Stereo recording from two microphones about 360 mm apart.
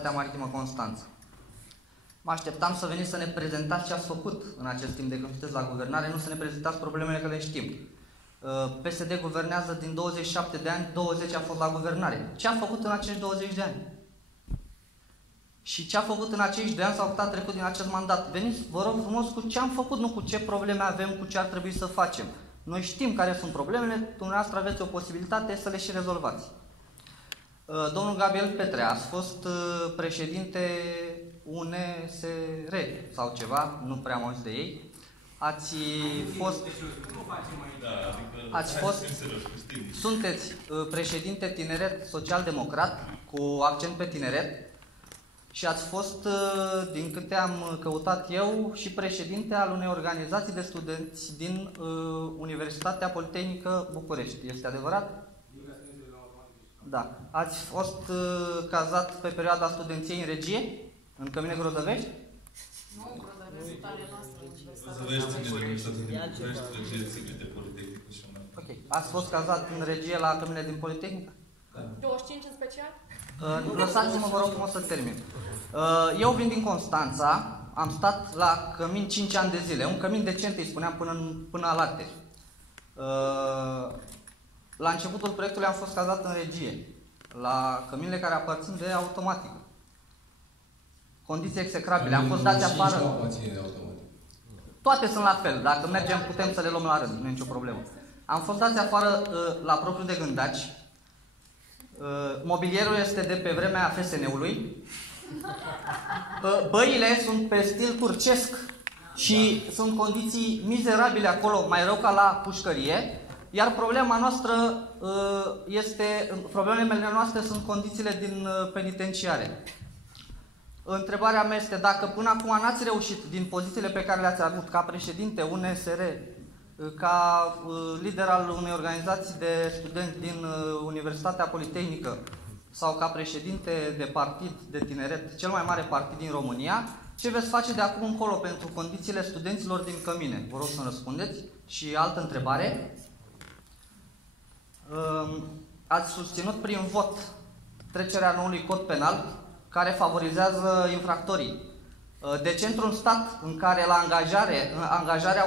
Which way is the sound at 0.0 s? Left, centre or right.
Centre.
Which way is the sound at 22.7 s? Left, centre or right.
Centre.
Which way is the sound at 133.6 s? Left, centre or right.
Centre.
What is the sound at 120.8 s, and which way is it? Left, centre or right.
Speech, centre.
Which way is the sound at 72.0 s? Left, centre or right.
Centre.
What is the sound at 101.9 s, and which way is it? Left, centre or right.
A man's voice, centre.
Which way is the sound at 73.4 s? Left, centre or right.
Centre.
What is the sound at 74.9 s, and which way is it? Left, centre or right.
A man's voice, centre.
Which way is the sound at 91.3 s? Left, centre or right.
Centre.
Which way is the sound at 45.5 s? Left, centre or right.
Centre.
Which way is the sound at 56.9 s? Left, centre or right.
Centre.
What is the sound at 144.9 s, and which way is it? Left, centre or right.
A man's voice, centre.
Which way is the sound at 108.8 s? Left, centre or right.
Centre.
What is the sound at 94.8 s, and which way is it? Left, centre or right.
A man's voice, centre.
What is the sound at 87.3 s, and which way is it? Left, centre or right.
A man's voice, centre.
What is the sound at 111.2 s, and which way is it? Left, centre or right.
Speech, centre.